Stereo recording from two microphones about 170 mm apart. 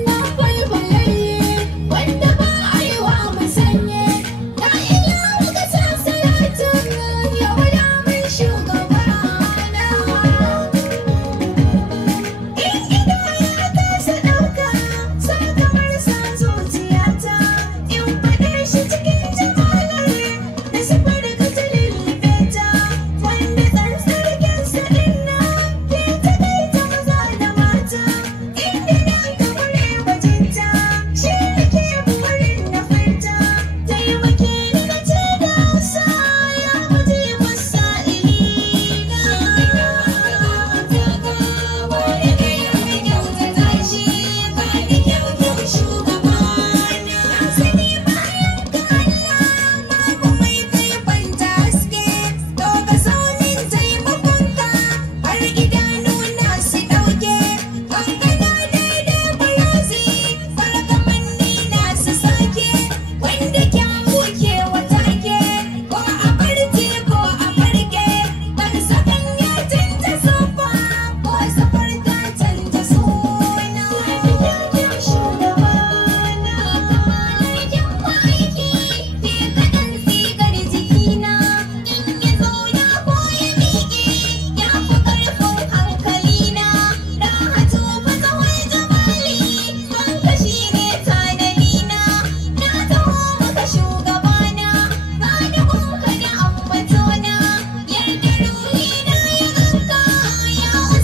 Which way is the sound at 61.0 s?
30° right (ahead or behind).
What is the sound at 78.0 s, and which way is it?
Music, 35° right (ahead or behind).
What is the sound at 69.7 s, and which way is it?
Music, 30° right (ahead or behind).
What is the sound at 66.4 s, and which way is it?
Music, 30° right (ahead or behind).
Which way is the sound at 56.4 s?
30° right (ahead or behind).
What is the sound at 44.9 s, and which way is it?
Music, 35° right (ahead or behind).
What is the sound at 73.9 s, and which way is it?
Music, 30° right (ahead or behind).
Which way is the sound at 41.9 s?
35° right (ahead or behind).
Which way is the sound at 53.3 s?
35° right (ahead or behind).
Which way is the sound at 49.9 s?
35° right (ahead or behind).